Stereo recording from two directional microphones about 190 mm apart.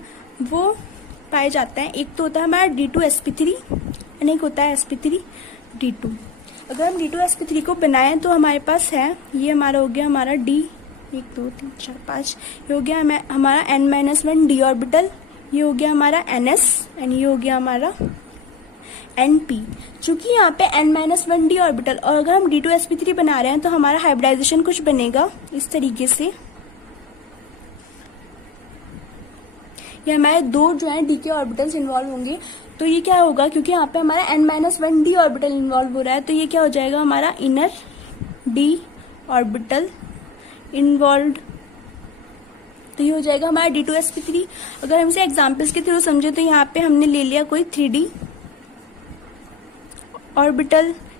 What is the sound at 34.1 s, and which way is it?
A woman's voice, 20° left (ahead or behind).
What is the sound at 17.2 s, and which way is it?
A woman's voice, 40° left (ahead or behind).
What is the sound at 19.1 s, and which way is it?
A woman's voice, 35° left (ahead or behind).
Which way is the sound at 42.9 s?
25° left (ahead or behind).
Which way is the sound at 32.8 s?
35° left (ahead or behind).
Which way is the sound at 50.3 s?
40° left (ahead or behind).